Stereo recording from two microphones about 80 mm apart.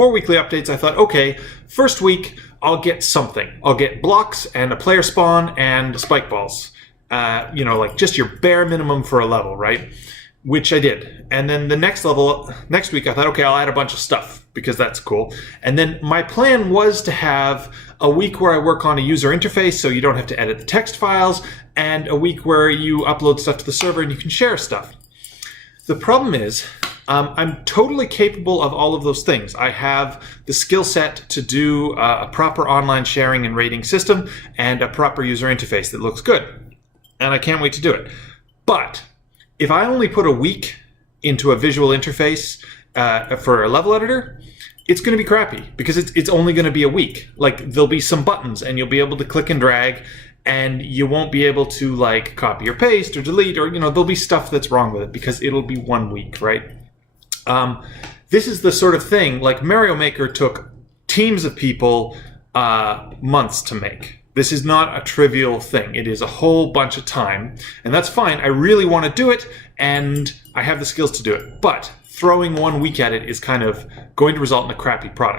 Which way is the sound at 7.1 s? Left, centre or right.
Left.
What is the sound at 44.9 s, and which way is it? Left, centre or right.
Speech, left.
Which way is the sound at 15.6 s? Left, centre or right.
Left.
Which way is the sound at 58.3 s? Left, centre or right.
Left.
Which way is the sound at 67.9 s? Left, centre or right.
Left.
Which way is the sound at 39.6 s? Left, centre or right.
Left.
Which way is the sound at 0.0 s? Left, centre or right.
Left.